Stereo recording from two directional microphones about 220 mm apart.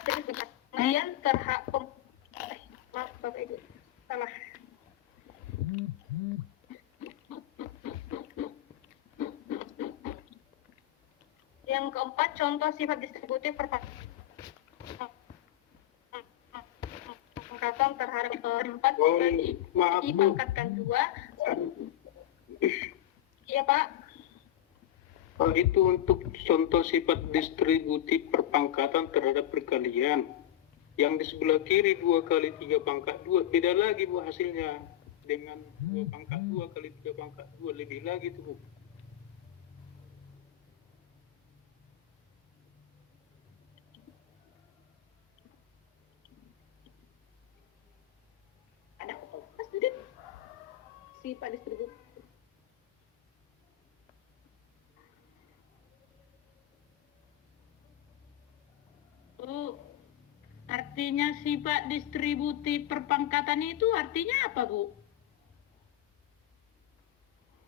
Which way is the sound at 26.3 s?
35° left (ahead or behind).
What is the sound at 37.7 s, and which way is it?
A man's voice, 35° left (ahead or behind).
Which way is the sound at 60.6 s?
35° left (ahead or behind).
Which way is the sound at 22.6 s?
35° left (ahead or behind).